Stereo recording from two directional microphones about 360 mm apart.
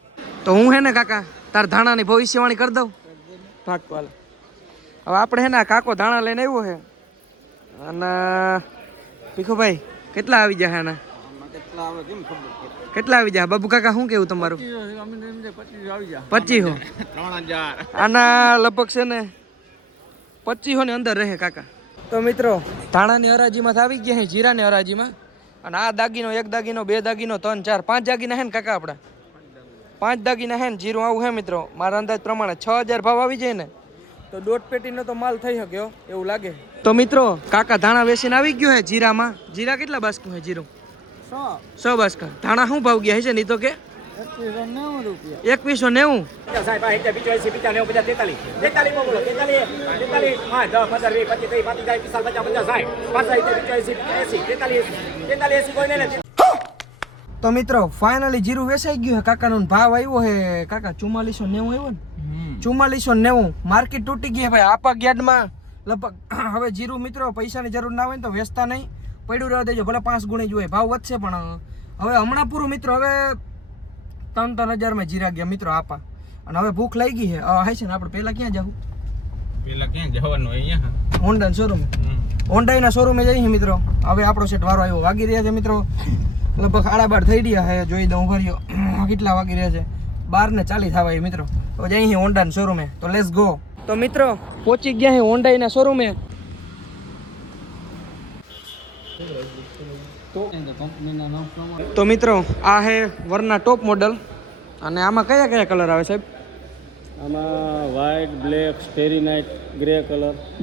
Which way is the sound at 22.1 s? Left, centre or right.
Centre.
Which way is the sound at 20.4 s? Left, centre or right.
Centre.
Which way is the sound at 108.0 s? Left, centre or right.
Centre.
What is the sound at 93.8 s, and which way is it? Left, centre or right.
Speech, centre.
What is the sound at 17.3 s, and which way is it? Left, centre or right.
A man's voice, centre.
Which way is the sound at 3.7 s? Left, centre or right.
Centre.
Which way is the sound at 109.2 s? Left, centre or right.
Right.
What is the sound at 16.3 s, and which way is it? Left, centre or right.
A man's voice, centre.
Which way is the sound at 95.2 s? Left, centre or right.
Centre.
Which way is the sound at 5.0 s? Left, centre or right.
Centre.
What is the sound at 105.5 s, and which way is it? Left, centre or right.
A man's voice, centre.